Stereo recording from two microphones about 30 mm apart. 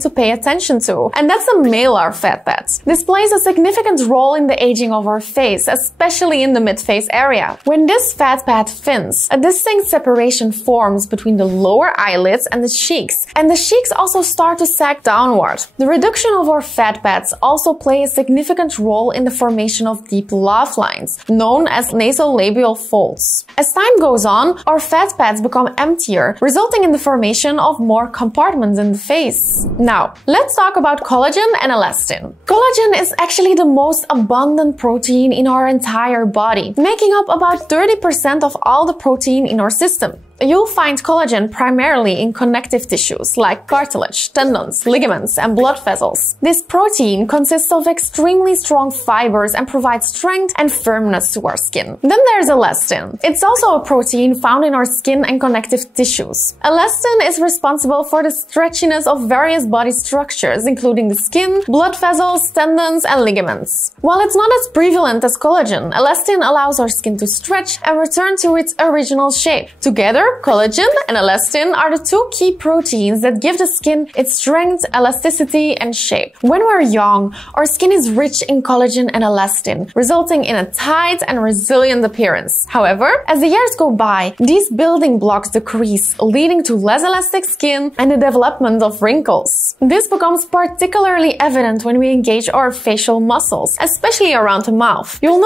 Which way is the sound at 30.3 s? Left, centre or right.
Centre.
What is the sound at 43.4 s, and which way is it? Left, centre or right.
A woman's voice, centre.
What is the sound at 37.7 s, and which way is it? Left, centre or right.
A woman's voice, left.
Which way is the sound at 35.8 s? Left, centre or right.
Centre.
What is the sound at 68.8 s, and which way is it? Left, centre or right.
A woman's voice, centre.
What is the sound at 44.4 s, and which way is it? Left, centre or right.
A woman's voice, centre.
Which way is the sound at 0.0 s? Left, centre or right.
Left.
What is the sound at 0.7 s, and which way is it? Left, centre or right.
A woman's voice, centre.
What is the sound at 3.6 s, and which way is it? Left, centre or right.
A woman's voice, centre.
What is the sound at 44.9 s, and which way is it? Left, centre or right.
A woman's voice, centre.